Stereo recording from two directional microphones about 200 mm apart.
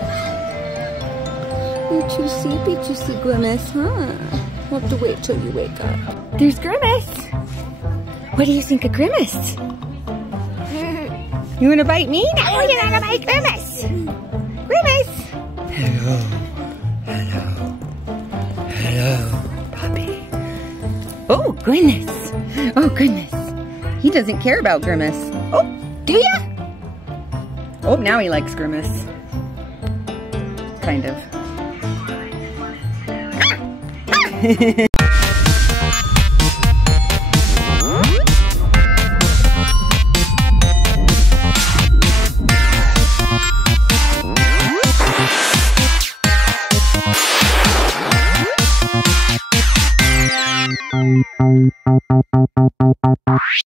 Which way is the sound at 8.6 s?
10° right (ahead or behind).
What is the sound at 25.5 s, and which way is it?
Music, 15° right (ahead or behind).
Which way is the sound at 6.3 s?
10° right (ahead or behind).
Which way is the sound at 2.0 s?
20° right (ahead or behind).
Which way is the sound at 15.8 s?
15° right (ahead or behind).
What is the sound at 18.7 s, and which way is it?
Music, 10° right (ahead or behind).